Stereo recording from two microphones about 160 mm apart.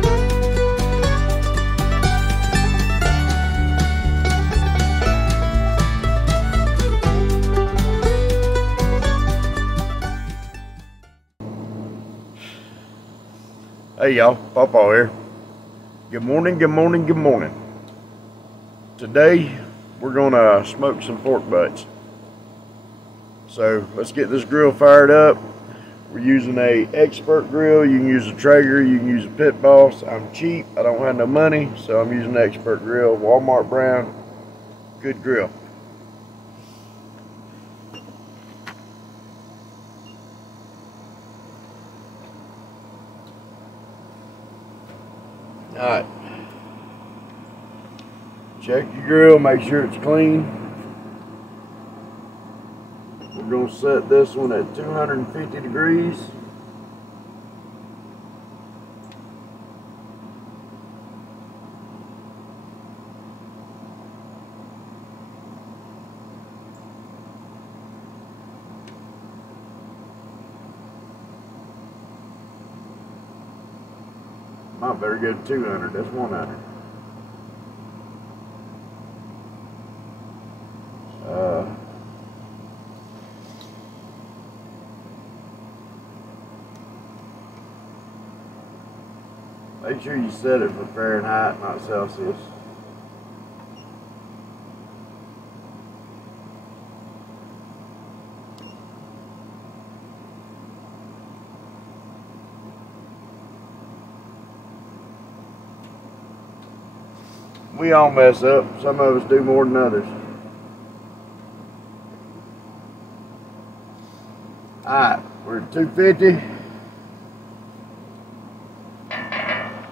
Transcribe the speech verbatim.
Hey y'all, Pawpaw here. Good morning, good morning, good morning. Today we're gonna smoke some pork butts. So let's get this grill fired up. We're using a expert grill. You can use a Traeger, you can use a Pit Boss. I'm cheap, I don't have no money, so I'm using an expert grill, Walmart brand. Good grill. Alright, check your grill, make sure it's clean. We're going to set this one at two hundred fifty degrees. Might better go to two hundred, that's one hundred. Uh, make sure you set it for Fahrenheit, not Celsius. We all mess up. Some of us do more than others. Alright, we're at two fifty.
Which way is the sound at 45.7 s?
Centre (ahead or behind).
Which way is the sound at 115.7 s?
20° left (ahead or behind).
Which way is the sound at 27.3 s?
15° left (ahead or behind).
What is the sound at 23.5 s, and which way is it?
Speech, centre (ahead or behind).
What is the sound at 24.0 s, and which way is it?
Speech, centre (ahead or behind).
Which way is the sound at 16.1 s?
Centre (ahead or behind).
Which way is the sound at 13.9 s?
Centre (ahead or behind).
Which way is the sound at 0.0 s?
Centre (ahead or behind).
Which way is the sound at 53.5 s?
20° left (ahead or behind).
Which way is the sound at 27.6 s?
Centre (ahead or behind).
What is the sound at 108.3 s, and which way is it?
Speech, 20° left (ahead or behind).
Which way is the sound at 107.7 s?
5° right (ahead or behind).